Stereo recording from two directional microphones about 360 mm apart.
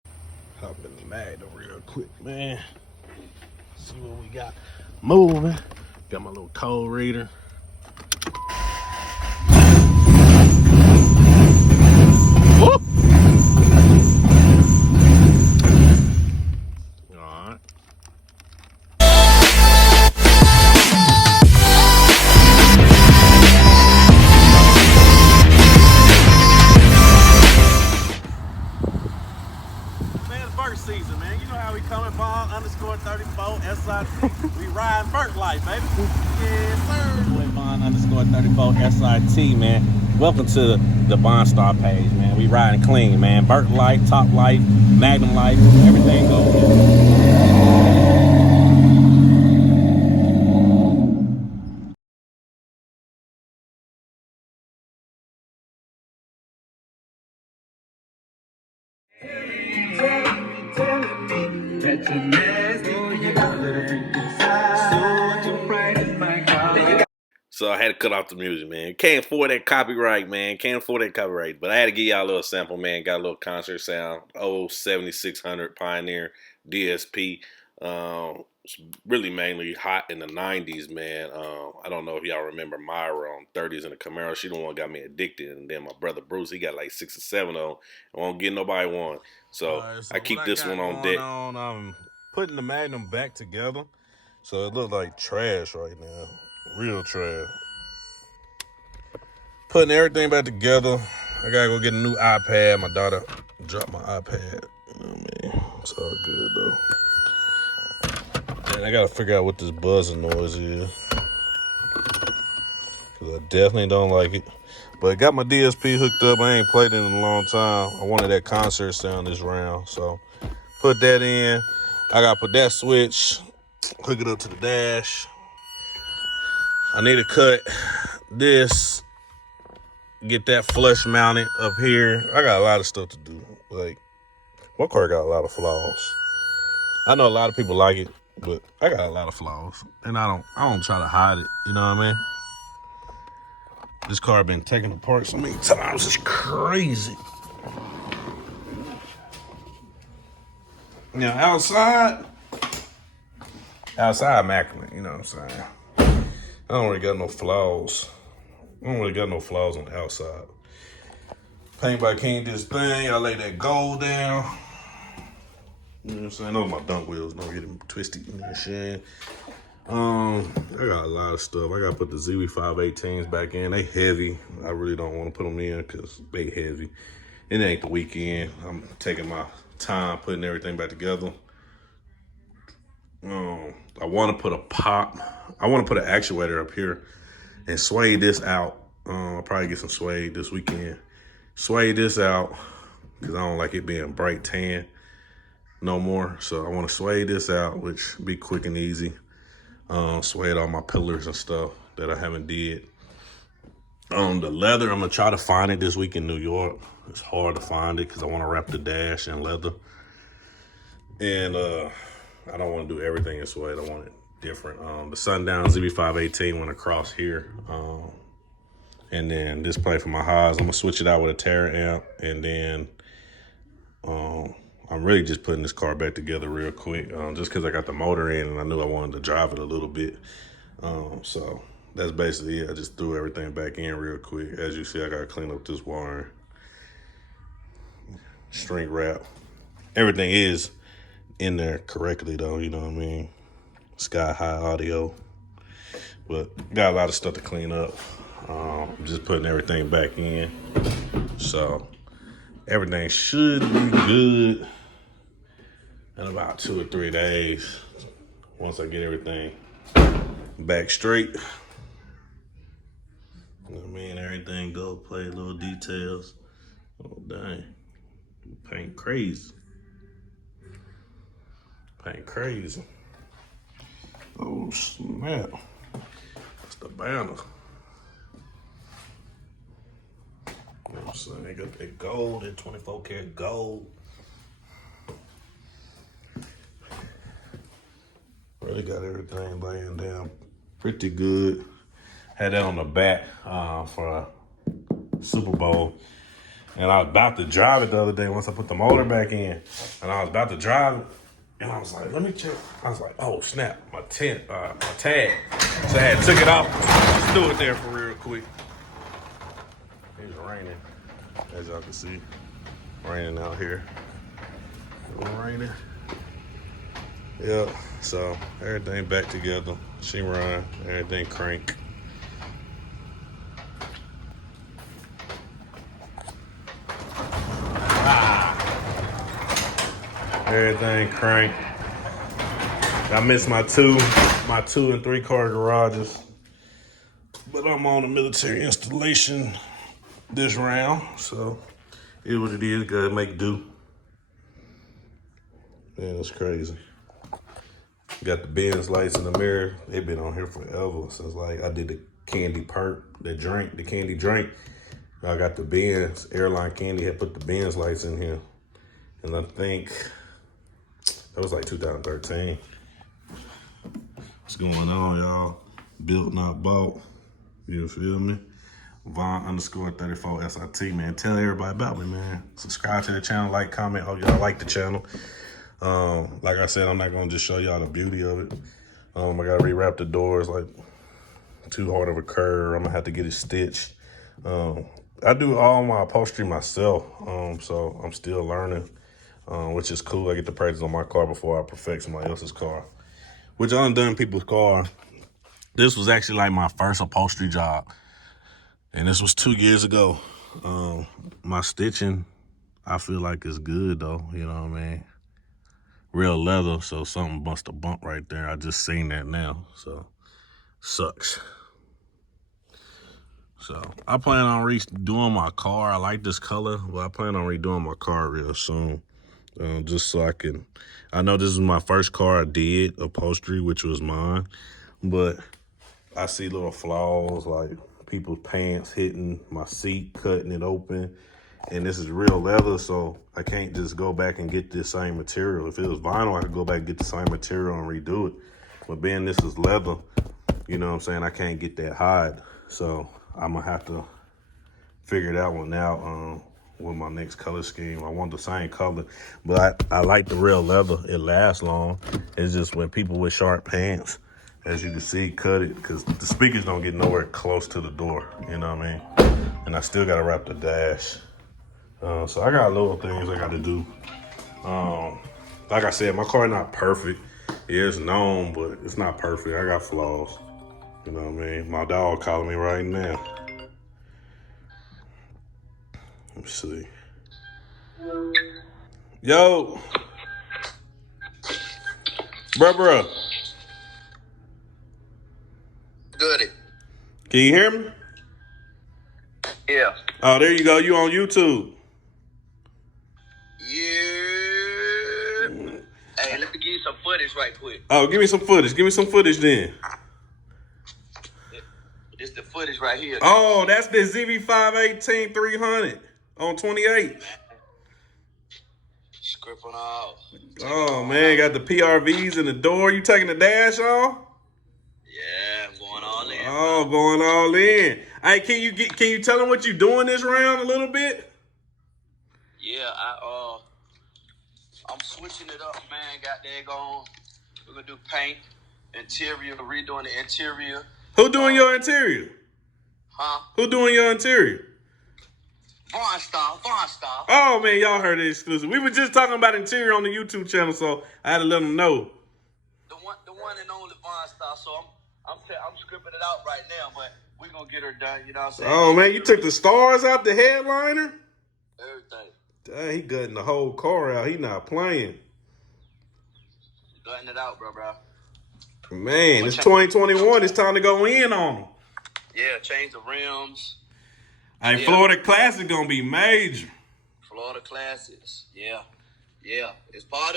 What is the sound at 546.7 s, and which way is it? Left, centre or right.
A man's voice, centre.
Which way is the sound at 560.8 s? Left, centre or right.
Centre.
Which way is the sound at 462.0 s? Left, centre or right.
Centre.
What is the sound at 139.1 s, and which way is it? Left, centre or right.
Speech, centre.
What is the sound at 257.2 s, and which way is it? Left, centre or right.
Speech, right.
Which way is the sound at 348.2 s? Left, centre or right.
Centre.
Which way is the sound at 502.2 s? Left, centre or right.
Centre.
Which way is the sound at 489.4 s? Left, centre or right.
Centre.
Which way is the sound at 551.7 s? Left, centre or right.
Centre.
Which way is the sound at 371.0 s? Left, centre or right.
Centre.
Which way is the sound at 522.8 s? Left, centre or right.
Centre.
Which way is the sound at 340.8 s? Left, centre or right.
Centre.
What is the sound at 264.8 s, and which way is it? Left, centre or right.
Speech, centre.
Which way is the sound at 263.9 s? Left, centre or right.
Centre.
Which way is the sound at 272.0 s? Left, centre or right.
Centre.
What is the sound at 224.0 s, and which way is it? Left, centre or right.
Speech, centre.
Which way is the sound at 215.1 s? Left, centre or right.
Centre.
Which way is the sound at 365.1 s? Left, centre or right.
Centre.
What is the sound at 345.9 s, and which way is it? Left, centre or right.
Speech, centre.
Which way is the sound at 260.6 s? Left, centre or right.
Centre.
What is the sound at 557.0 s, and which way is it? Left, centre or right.
A man's voice, centre.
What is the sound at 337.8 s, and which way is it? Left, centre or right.
Speech, right.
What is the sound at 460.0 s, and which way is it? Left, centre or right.
Speech, centre.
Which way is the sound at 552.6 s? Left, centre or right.
Centre.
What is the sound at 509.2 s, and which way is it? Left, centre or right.
Speech, centre.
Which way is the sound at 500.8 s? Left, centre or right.
Centre.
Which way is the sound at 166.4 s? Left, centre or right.
Centre.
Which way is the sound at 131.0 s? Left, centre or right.
Centre.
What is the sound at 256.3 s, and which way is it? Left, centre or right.
Speech, centre.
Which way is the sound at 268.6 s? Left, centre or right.
Centre.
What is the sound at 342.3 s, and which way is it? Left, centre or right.
Speech, centre.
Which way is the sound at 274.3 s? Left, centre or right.
Centre.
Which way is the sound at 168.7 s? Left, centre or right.
Centre.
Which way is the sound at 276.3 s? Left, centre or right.
Centre.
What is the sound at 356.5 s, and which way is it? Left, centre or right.
Speech, centre.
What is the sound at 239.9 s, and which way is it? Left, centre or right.
Speech, centre.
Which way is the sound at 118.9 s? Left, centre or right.
Centre.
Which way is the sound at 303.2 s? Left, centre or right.
Centre.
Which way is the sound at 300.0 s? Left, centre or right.
Centre.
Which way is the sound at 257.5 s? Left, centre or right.
Centre.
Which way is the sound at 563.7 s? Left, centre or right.
Centre.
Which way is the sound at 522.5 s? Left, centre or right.
Centre.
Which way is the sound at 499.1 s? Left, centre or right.
Centre.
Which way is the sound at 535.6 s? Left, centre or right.
Centre.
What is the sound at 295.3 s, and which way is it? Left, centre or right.
Speech, centre.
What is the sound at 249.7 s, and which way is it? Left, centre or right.
Speech, right.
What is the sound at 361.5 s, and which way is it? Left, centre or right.
Speech, centre.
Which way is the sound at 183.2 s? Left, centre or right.
Centre.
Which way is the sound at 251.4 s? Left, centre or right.
Centre.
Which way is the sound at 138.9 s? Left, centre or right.
Right.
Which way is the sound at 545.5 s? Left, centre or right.
Centre.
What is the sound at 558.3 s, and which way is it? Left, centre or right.
Speech, centre.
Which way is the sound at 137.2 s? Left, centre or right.
Centre.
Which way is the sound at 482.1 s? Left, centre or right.
Centre.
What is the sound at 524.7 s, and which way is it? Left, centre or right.
Speech, centre.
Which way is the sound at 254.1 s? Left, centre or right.
Right.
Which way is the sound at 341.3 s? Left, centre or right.
Right.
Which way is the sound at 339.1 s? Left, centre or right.
Centre.